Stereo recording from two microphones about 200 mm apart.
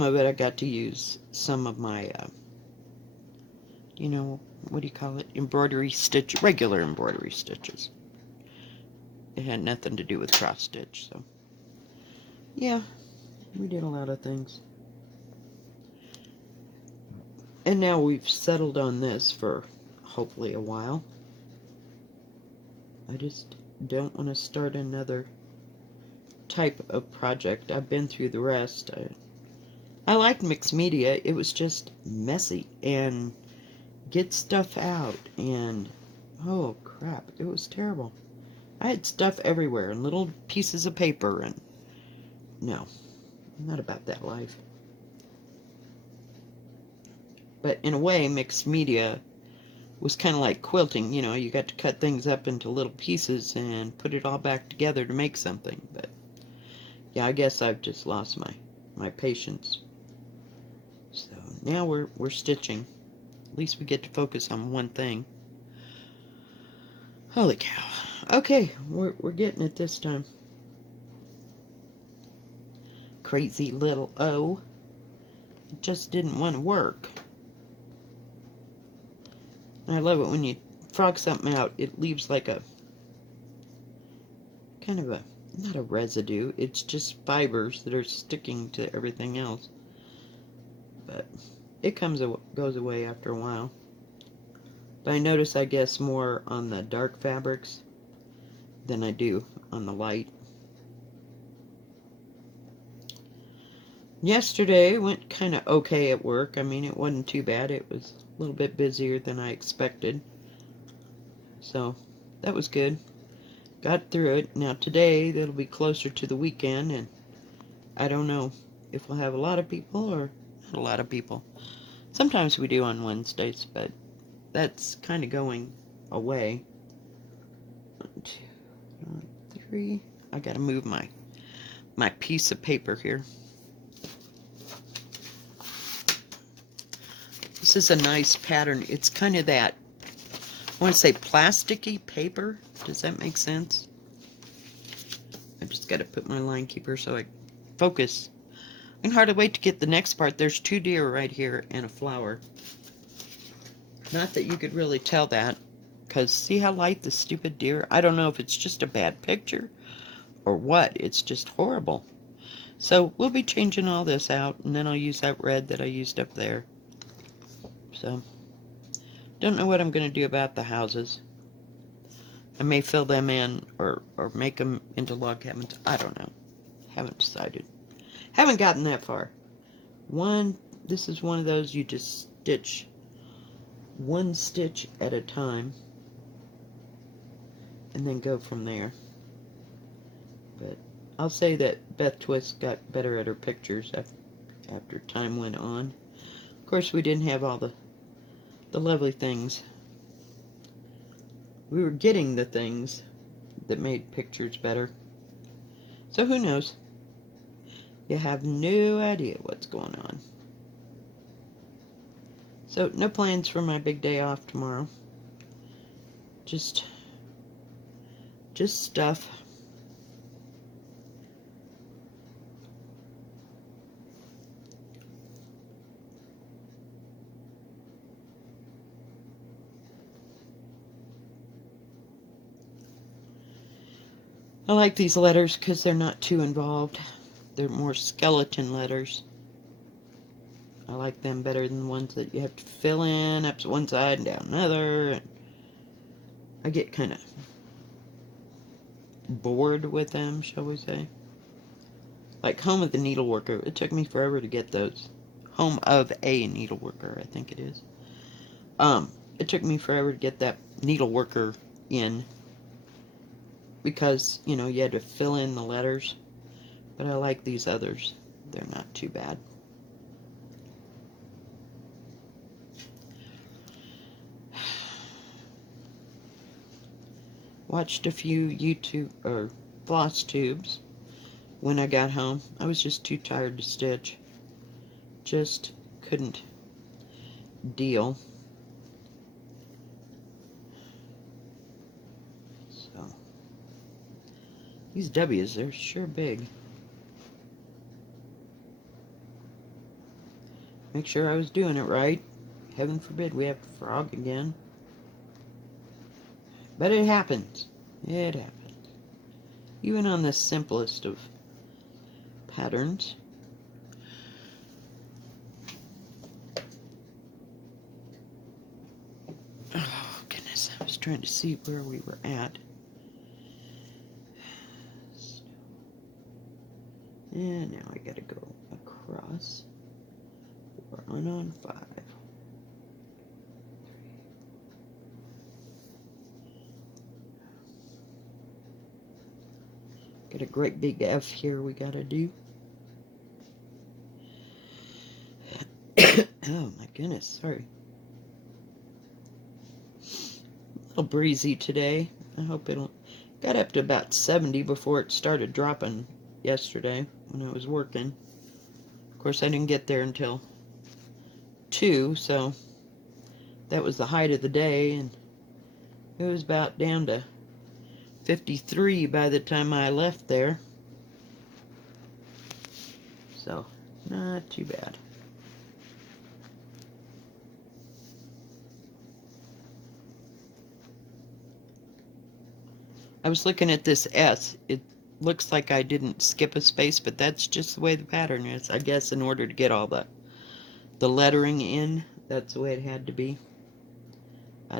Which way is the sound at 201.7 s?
40° left (ahead or behind).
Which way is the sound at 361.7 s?
30° left (ahead or behind).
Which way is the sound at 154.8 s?
55° left (ahead or behind).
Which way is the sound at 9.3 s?
35° left (ahead or behind).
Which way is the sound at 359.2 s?
30° left (ahead or behind).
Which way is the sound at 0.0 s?
30° left (ahead or behind).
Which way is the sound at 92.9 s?
25° left (ahead or behind).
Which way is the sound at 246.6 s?
40° left (ahead or behind).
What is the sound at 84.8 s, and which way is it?
Speech, 30° left (ahead or behind).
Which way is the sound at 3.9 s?
30° left (ahead or behind).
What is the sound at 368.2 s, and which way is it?
Speech, 45° left (ahead or behind).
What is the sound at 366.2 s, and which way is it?
Speech, 25° left (ahead or behind).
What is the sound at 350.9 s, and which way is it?
Speech, 30° left (ahead or behind).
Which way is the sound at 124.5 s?
45° left (ahead or behind).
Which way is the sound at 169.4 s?
30° left (ahead or behind).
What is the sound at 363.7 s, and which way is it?
Speech, 30° left (ahead or behind).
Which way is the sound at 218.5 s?
40° left (ahead or behind).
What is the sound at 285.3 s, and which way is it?
Speech, 25° left (ahead or behind).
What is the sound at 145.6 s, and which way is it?
Speech, 50° left (ahead or behind).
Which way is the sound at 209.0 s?
30° left (ahead or behind).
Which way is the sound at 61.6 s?
30° left (ahead or behind).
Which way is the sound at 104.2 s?
30° left (ahead or behind).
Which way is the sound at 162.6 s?
30° left (ahead or behind).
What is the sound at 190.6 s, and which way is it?
Speech, 25° left (ahead or behind).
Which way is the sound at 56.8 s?
30° left (ahead or behind).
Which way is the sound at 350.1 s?
30° left (ahead or behind).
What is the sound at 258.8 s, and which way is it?
Speech, 30° left (ahead or behind).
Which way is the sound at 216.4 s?
25° left (ahead or behind).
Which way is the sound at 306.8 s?
25° left (ahead or behind).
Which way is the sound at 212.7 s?
25° left (ahead or behind).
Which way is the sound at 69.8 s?
25° left (ahead or behind).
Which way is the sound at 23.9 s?
25° left (ahead or behind).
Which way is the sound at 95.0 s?
30° left (ahead or behind).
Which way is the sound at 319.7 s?
40° left (ahead or behind).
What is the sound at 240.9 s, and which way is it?
Speech, 30° left (ahead or behind).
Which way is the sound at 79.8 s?
30° left (ahead or behind).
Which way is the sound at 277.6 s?
30° left (ahead or behind).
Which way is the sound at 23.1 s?
25° left (ahead or behind).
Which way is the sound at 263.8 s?
25° left (ahead or behind).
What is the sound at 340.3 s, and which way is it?
Speech, 30° left (ahead or behind).